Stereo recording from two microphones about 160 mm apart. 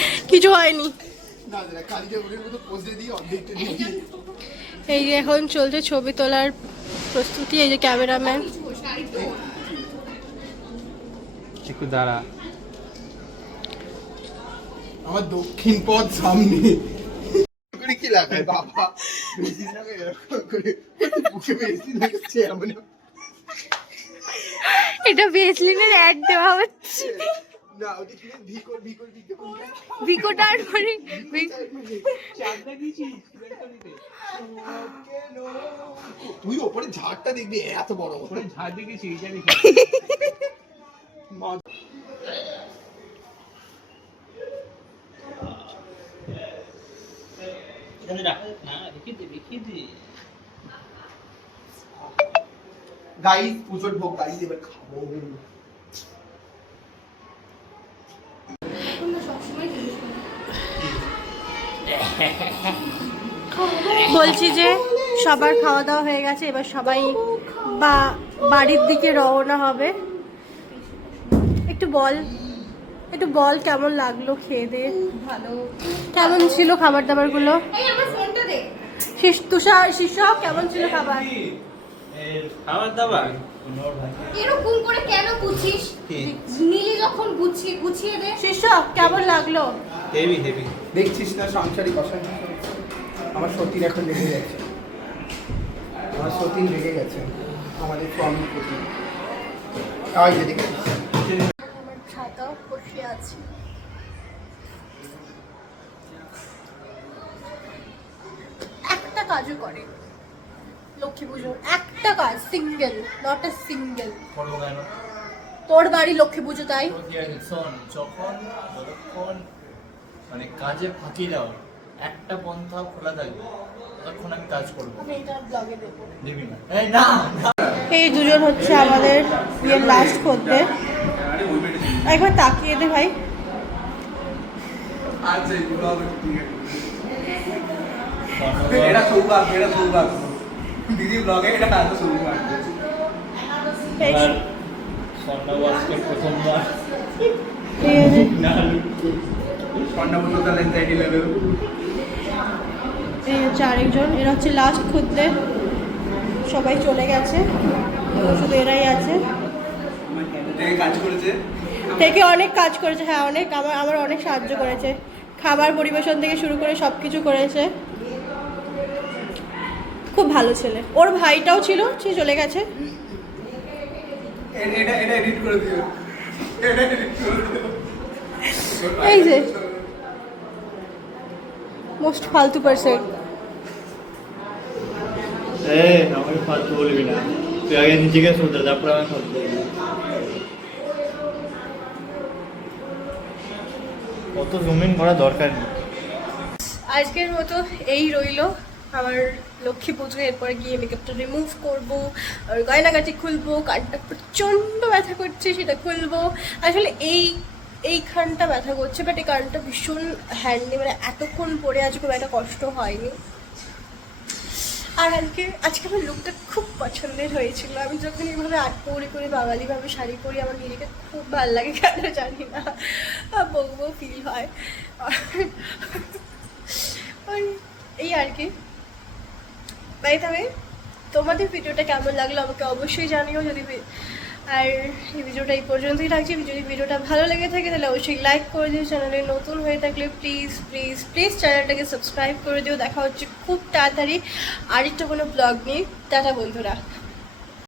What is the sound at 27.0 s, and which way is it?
Giggle, 5° right (ahead or behind).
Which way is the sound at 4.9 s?
5° right (ahead or behind).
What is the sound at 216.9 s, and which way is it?
A woman's voice, centre (ahead or behind).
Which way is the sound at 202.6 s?
Centre (ahead or behind).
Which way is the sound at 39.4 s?
Centre (ahead or behind).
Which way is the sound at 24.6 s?
5° left (ahead or behind).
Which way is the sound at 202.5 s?
Centre (ahead or behind).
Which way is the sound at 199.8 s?
5° right (ahead or behind).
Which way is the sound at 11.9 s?
30° right (ahead or behind).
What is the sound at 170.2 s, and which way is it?
A woman's voice, 10° right (ahead or behind).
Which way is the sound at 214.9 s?
Centre (ahead or behind).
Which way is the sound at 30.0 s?
15° right (ahead or behind).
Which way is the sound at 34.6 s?
10° right (ahead or behind).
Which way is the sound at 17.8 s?
75° left (ahead or behind).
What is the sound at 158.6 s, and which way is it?
A woman's voice, 10° right (ahead or behind).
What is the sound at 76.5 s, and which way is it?
A woman's voice, 20° left (ahead or behind).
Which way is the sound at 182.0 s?
20° left (ahead or behind).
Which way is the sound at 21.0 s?
Centre (ahead or behind).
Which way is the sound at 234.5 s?
5° right (ahead or behind).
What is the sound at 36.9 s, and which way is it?
Speech, 65° left (ahead or behind).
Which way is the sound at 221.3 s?
Centre (ahead or behind).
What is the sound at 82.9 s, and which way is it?
A woman's voice, 5° left (ahead or behind).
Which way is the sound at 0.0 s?
5° right (ahead or behind).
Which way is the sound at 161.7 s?
10° right (ahead or behind).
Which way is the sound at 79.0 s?
10° left (ahead or behind).